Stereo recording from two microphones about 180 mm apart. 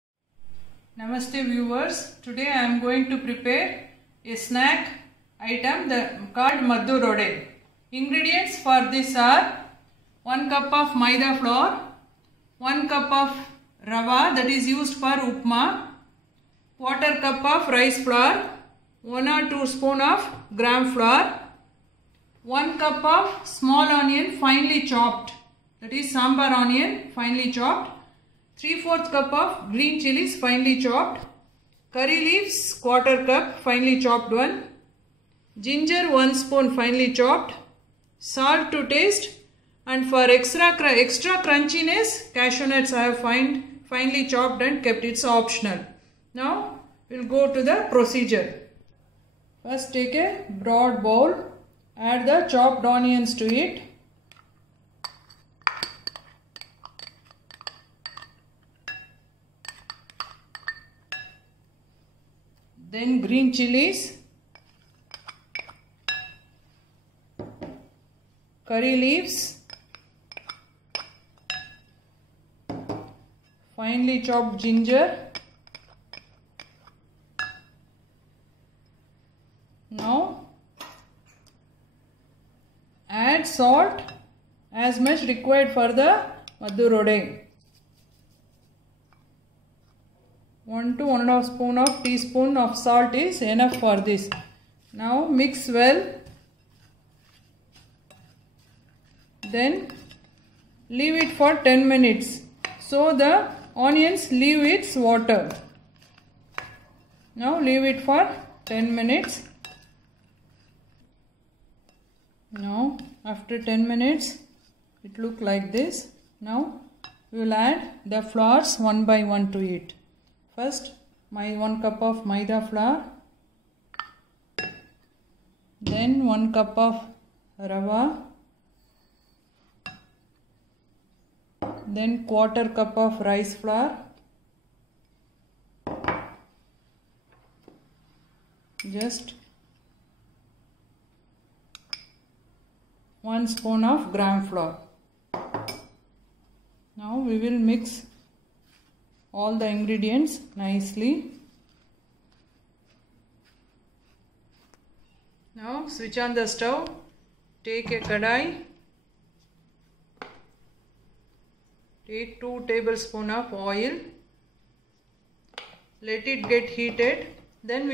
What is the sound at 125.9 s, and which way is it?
Speech, 35° right (ahead or behind).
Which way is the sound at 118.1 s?
30° right (ahead or behind).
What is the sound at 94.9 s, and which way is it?
Speech, 15° right (ahead or behind).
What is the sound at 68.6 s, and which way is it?
Speech, 20° right (ahead or behind).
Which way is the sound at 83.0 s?
20° right (ahead or behind).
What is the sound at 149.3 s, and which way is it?
A woman's voice, 10° right (ahead or behind).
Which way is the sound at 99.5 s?
10° right (ahead or behind).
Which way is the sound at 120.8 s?
15° right (ahead or behind).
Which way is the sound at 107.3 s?
10° right (ahead or behind).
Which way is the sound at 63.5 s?
25° right (ahead or behind).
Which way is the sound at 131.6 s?
35° right (ahead or behind).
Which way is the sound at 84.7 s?
20° right (ahead or behind).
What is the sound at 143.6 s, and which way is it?
Speech, 10° right (ahead or behind).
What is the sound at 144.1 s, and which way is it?
A woman's voice, 10° right (ahead or behind).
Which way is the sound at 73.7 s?
25° right (ahead or behind).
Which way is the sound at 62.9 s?
40° right (ahead or behind).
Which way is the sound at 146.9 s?
5° right (ahead or behind).